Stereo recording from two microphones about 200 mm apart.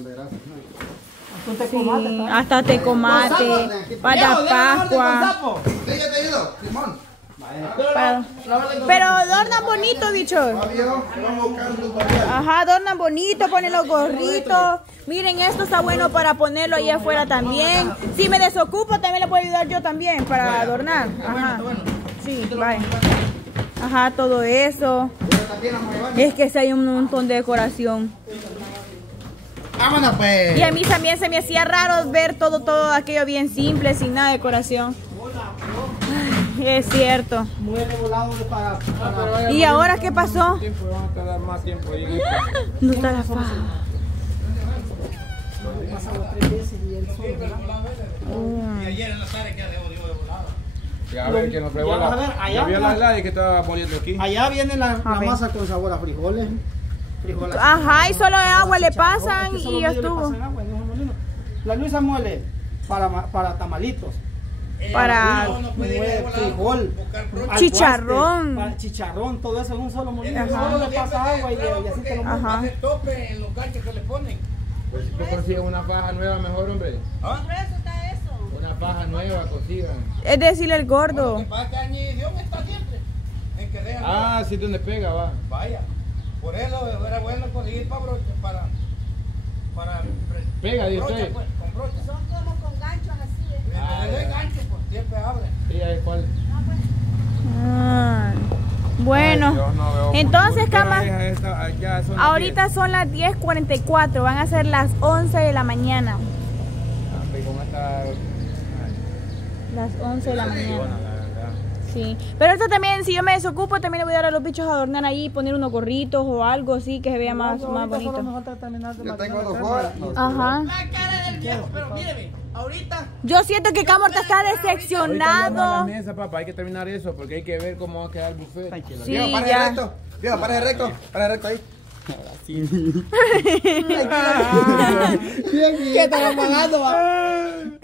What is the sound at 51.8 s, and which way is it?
A man's voice, 5° right (ahead or behind).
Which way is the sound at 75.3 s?
45° right (ahead or behind).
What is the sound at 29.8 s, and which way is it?
Speech, 35° left (ahead or behind).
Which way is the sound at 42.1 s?
5° left (ahead or behind).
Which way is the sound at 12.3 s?
5° left (ahead or behind).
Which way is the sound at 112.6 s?
5° left (ahead or behind).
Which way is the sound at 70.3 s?
10° left (ahead or behind).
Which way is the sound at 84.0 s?
35° right (ahead or behind).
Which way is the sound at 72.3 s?
15° left (ahead or behind).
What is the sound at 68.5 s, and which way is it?
Speech, 10° right (ahead or behind).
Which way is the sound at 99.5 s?
10° left (ahead or behind).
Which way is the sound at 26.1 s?
10° left (ahead or behind).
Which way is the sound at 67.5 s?
10° left (ahead or behind).